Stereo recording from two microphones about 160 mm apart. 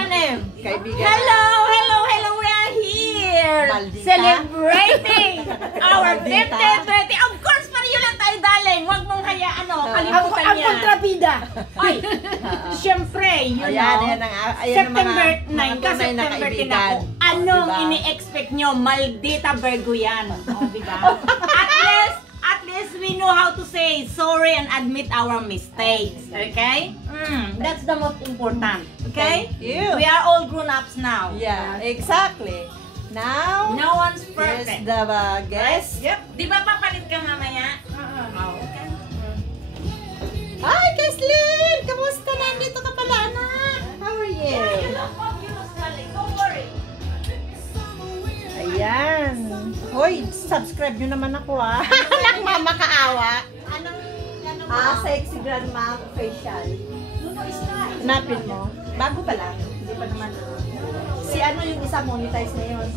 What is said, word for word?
Hello, hello, hello, we are here Maldita. Celebrating our birthday twenty. Of course, pareho lang tayo, darling. Huwag mong hayaan, ano, kalimutan niya. Ang kontrabida. Ay, siyempre, you ayan, know, ayan, ayan, September nine, ka September ten ako. Anong diba? Ini-expect nyo? Maldita Virgo yan. O, diba? At least, at least we know how to say sorry and admit our mistakes. Okay? Mm, that's the most important. Okay? Thank you. We are all grown-ups now. Yeah, exactly. Now, no one's perfect. The uh, guest. Yep. Di ba papalit ka mamaya? Uh-huh. Oh, okay. Hi, Keslin! Kamusta? Nandito ka pala, anak? How are you? Yeah, you don't want you, darling. Don't worry. Ayan. Hoy, subscribe nyo naman ako, ah. Anak, mama kaawa. Anong, anong ah, sexy grandma facial. Hanapin mo. Bago pa lang. Hindi pa naman. Si ano yung isa monetize na yun.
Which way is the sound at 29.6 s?
5° right (ahead or behind).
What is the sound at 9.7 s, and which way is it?
A woman's voice, 5° left (ahead or behind).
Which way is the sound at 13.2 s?
5° left (ahead or behind).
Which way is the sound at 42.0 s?
30° right (ahead or behind).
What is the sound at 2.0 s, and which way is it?
Music, 5° left (ahead or behind).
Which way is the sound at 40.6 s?
30° right (ahead or behind).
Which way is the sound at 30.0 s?
10° left (ahead or behind).